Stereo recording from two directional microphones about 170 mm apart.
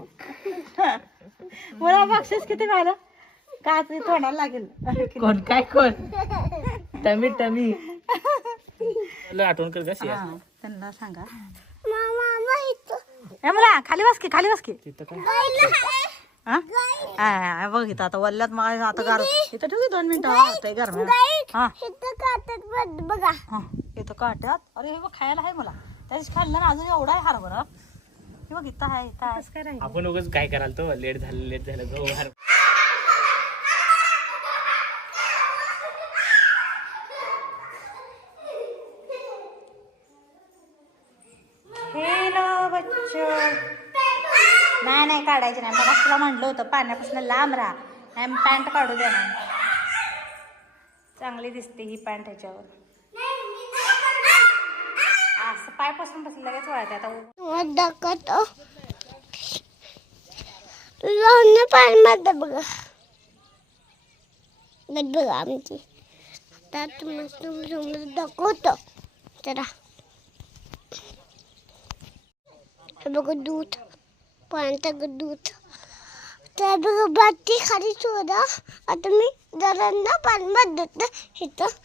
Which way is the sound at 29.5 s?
65° right (ahead or behind).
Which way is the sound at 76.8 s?
5° right (ahead or behind).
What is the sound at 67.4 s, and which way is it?
A child's voice, 10° left (ahead or behind).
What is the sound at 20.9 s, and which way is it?
A child's voice, centre (ahead or behind).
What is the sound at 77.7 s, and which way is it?
A child's voice, 15° left (ahead or behind).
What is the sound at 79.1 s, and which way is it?
A child's voice, 15° left (ahead or behind).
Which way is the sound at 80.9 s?
10° right (ahead or behind).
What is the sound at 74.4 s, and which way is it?
A child's voice, centre (ahead or behind).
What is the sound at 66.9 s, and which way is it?
A child's voice, centre (ahead or behind).